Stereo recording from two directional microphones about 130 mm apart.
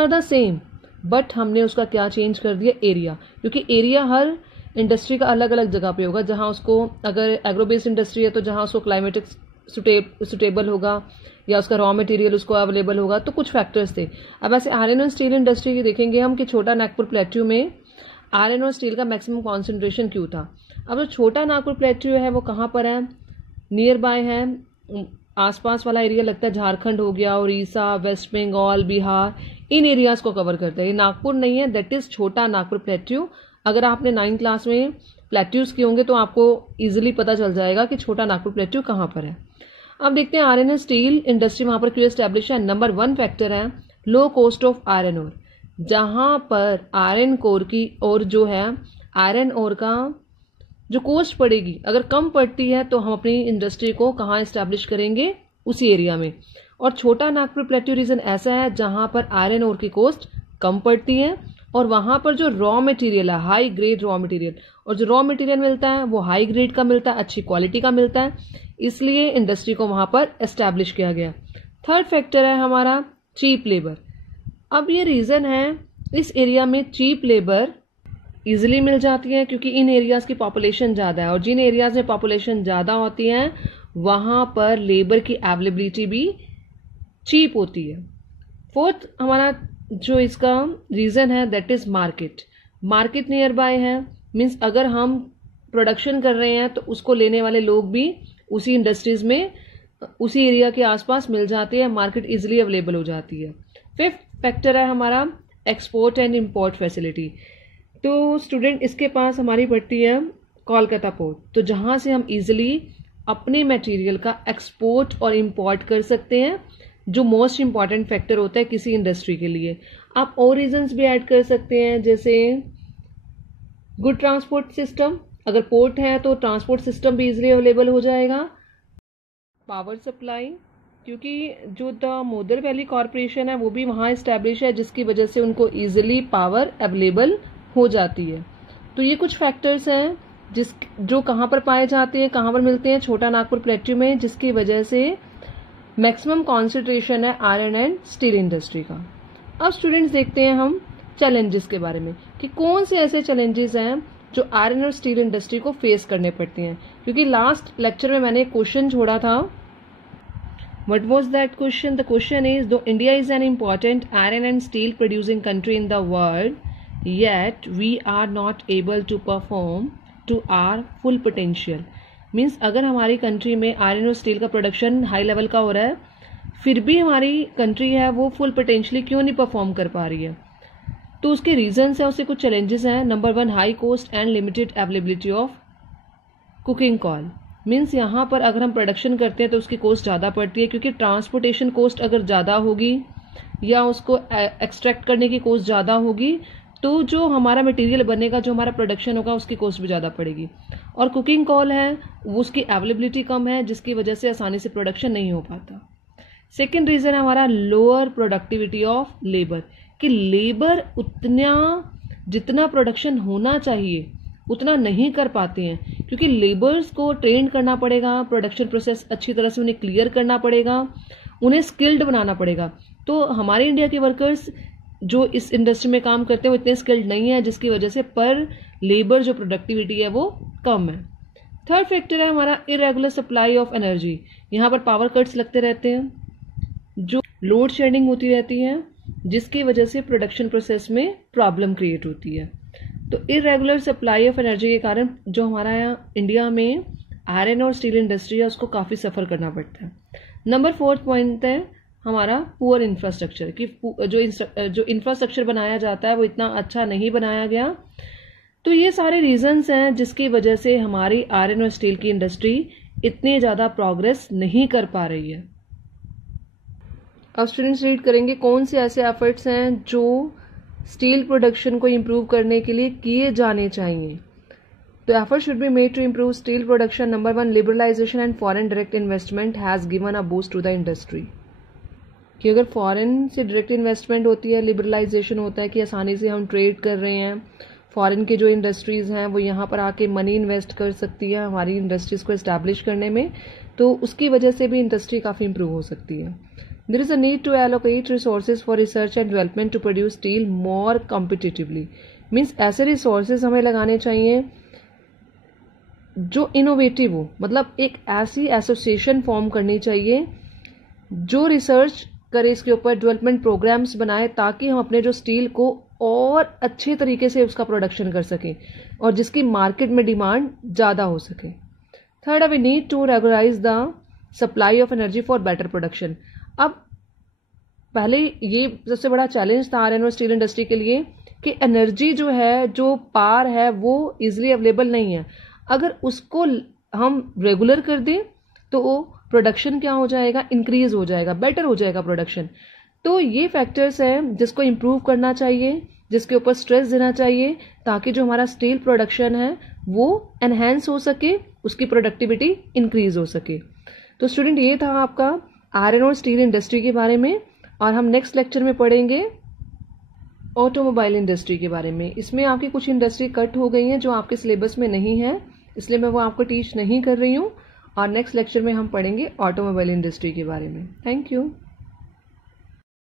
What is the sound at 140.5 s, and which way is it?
A woman's voice, 35° right (ahead or behind).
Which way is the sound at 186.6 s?
55° right (ahead or behind).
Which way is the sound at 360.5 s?
35° right (ahead or behind).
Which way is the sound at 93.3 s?
50° right (ahead or behind).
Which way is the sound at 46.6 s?
40° right (ahead or behind).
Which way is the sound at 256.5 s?
50° right (ahead or behind).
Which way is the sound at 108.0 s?
75° right (ahead or behind).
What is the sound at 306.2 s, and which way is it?
Speech, 35° right (ahead or behind).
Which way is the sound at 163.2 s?
55° right (ahead or behind).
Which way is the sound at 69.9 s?
45° right (ahead or behind).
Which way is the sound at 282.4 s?
40° right (ahead or behind).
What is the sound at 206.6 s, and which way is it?
A woman's voice, 50° right (ahead or behind).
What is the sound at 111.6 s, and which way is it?
Speech, 55° right (ahead or behind).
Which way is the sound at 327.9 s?
35° right (ahead or behind).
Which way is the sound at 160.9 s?
60° right (ahead or behind).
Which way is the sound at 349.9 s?
30° right (ahead or behind).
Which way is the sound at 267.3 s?
30° right (ahead or behind).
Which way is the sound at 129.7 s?
40° right (ahead or behind).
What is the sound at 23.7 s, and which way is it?
A woman's voice, 50° right (ahead or behind).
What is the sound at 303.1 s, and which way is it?
Speech, 30° right (ahead or behind).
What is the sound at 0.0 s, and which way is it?
Speech, 40° right (ahead or behind).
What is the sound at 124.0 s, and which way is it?
A woman's voice, 55° right (ahead or behind).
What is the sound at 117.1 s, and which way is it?
A woman's voice, 45° right (ahead or behind).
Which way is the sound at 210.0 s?
55° right (ahead or behind).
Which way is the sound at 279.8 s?
30° right (ahead or behind).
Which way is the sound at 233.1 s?
50° right (ahead or behind).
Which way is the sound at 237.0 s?
55° right (ahead or behind).